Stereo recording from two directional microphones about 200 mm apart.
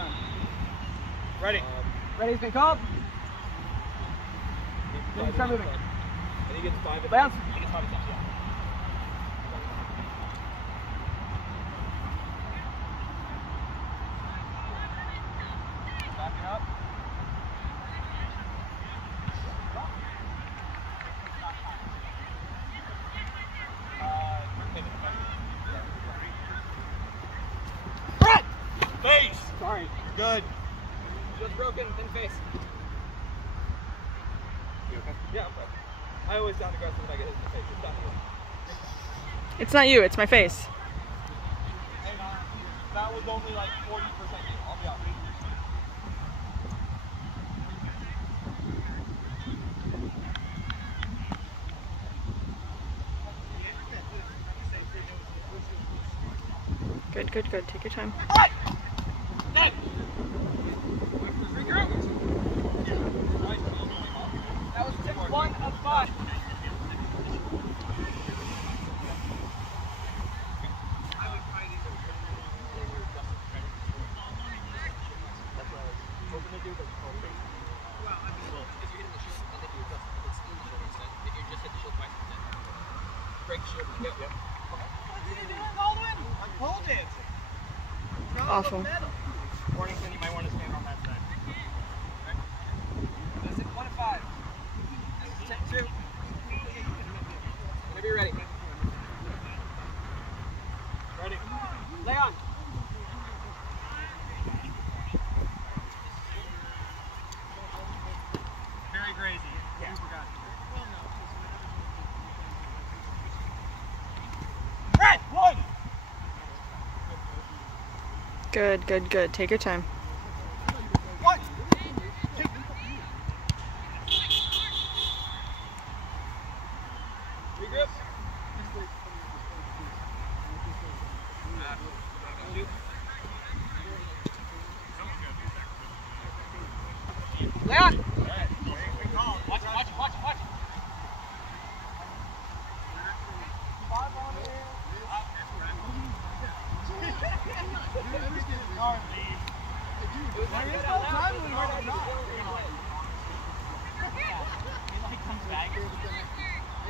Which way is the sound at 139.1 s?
35° left (ahead or behind).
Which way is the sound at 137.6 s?
5° left (ahead or behind).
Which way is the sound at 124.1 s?
30° right (ahead or behind).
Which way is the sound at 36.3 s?
35° left (ahead or behind).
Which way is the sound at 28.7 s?
30° left (ahead or behind).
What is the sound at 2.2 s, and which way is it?
Speech, 15° left (ahead or behind).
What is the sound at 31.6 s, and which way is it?
Speech, 30° right (ahead or behind).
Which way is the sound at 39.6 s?
5° left (ahead or behind).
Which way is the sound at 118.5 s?
Centre (ahead or behind).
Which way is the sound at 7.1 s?
5° right (ahead or behind).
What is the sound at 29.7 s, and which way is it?
Speech, 20° left (ahead or behind).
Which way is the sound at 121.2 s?
20° left (ahead or behind).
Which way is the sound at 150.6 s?
25° left (ahead or behind).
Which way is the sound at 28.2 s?
15° left (ahead or behind).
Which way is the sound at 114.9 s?
Centre (ahead or behind).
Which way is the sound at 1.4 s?
5° right (ahead or behind).